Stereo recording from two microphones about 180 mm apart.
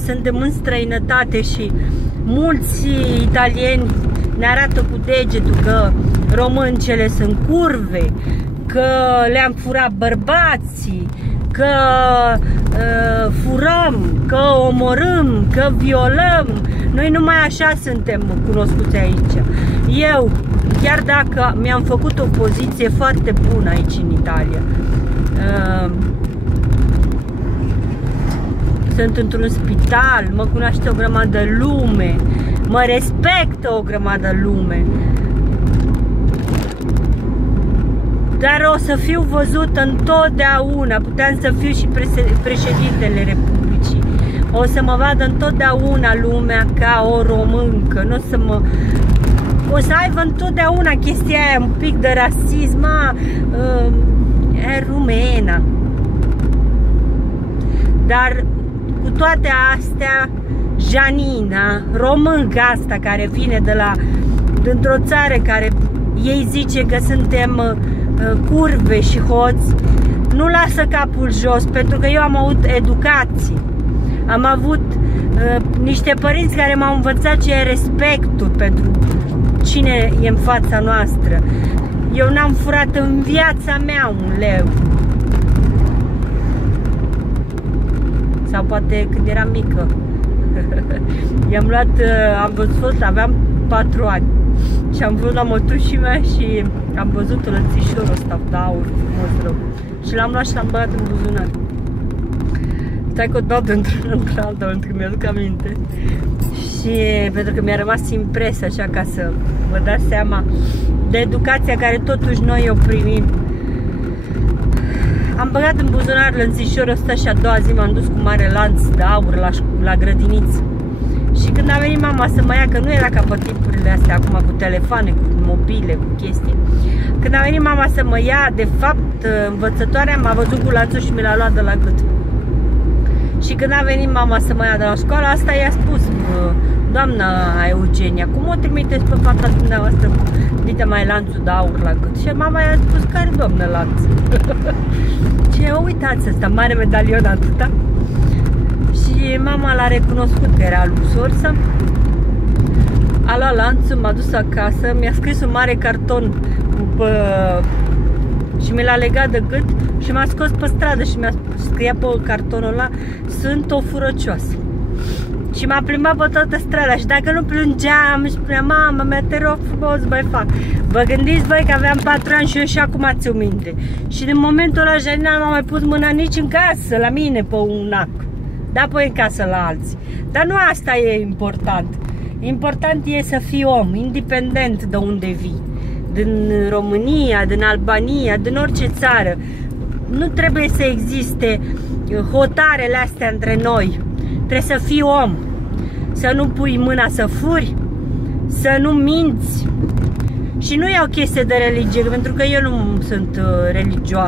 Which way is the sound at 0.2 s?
5° right (ahead or behind).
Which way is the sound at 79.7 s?
5° right (ahead or behind).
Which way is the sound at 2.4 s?
5° right (ahead or behind).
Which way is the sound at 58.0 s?
5° right (ahead or behind).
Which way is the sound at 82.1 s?
5° right (ahead or behind).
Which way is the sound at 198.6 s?
5° right (ahead or behind).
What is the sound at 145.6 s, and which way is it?
Speech, 5° right (ahead or behind).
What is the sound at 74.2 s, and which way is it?
Speech, 5° right (ahead or behind).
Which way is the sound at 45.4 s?
5° right (ahead or behind).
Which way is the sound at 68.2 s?
5° right (ahead or behind).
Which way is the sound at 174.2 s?
10° left (ahead or behind).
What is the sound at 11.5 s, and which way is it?
Speech, centre (ahead or behind).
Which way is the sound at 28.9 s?
5° right (ahead or behind).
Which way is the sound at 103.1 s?
5° right (ahead or behind).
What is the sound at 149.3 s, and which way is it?
Speech, 5° right (ahead or behind).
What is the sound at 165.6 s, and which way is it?
Speech, 5° right (ahead or behind).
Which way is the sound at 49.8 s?
5° right (ahead or behind).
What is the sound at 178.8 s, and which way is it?
Speech, 5° right (ahead or behind).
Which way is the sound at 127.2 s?
5° right (ahead or behind).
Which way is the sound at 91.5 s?
5° right (ahead or behind).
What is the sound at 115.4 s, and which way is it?
Speech, 5° right (ahead or behind).